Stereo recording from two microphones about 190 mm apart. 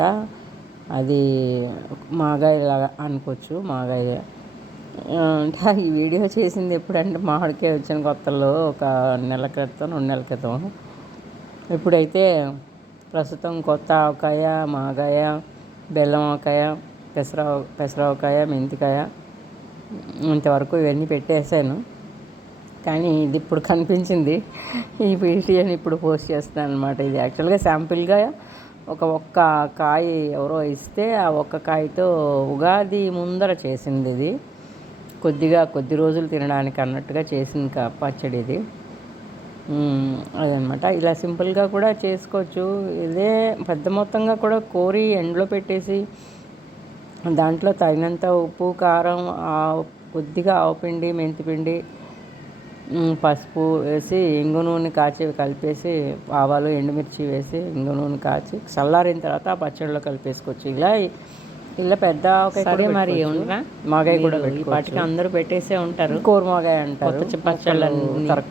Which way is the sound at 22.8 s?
10° right (ahead or behind).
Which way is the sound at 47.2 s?
15° right (ahead or behind).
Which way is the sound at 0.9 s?
20° right (ahead or behind).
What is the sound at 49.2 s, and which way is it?
A woman's voice, centre (ahead or behind).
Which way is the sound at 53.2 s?
10° right (ahead or behind).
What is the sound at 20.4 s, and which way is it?
A woman's voice, 10° right (ahead or behind).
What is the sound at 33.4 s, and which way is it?
A woman's voice, 10° right (ahead or behind).